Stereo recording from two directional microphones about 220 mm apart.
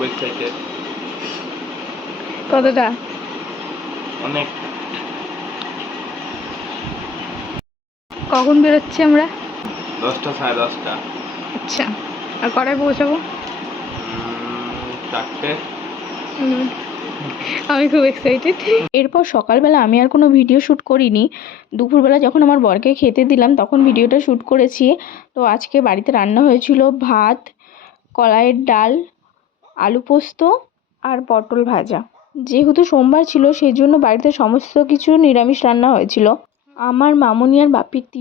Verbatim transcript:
Excited. কতটা? অনেক। কখন বেরোচ্ছি আমরা? দশটা সাড়ে দশটা। আচ্ছা, আর কটায় পৌঁছাবো? চারটে। আমি খুব এক্সাইটেড। এরপর সকালবেলা আমি আর কোনো ভিডিও শ্যুট করিনি। দুপুরবেলা যখন আমার বরকে খেতে দিলাম তখন ভিডিওটা শ্যুট করেছি। তো আজকে বাড়িতে রান্না হয়েছিল ভাত, কলাইয়ের ডাল, আলু পোস্ত আর পটল ভাজা। যেহেতু সোমবার ছিল সেই জন্য বাড়িতে সমস্ত কিছু নিরামিষ রান্না হয়েছিল। আমার মামুনি আর বাপির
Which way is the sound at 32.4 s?
40° left (ahead or behind).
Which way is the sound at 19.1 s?
40° left (ahead or behind).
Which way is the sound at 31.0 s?
25° left (ahead or behind).